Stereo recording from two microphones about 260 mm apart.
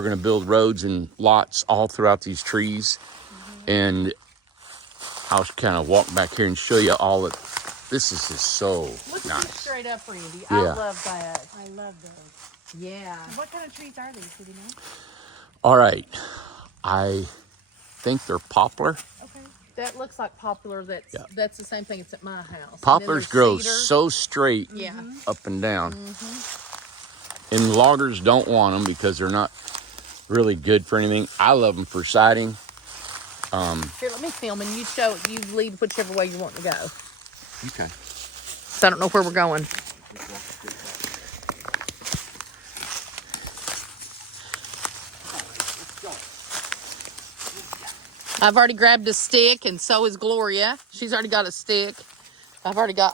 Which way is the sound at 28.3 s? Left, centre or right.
Right.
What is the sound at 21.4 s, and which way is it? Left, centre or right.
Speech, left.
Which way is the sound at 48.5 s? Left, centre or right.
Right.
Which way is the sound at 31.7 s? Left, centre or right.
Right.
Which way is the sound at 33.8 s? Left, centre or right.
Centre.